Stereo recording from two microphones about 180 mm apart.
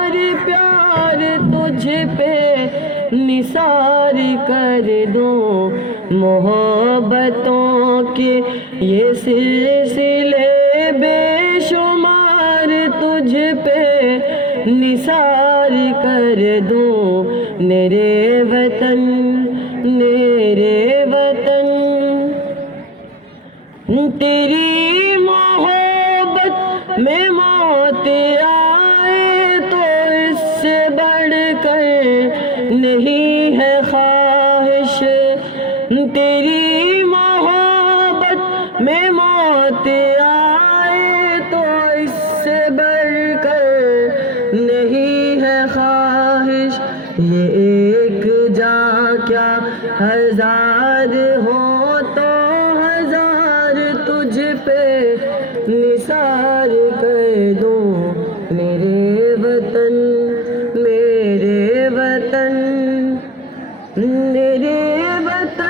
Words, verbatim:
प्यार तुझ पे निसार कर दो, मोहब्बतों के ये सिलसिले बेशुमार तुझ पे निसार कर दो। मेरे वतन मेरे वतन तेरी मोहब्बत में मौत आए तो इससे बढ़कर नहीं है ख्वाहिश। तेरी मोहब्बत में मौत आए तो इससे बढ़कर नहीं है ख्वाहिश। ये एक जान क्या हजार हो तो हजार तुझ पे निसार कर दो। मेरे वतन मेरे वतन मेरे वतन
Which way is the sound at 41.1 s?
30° right (ahead or behind).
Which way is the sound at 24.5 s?
45° right (ahead or behind).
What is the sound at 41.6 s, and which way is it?
Music, 45° right (ahead or behind).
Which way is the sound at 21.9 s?
40° right (ahead or behind).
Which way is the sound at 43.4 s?
45° right (ahead or behind).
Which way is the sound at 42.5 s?
40° right (ahead or behind).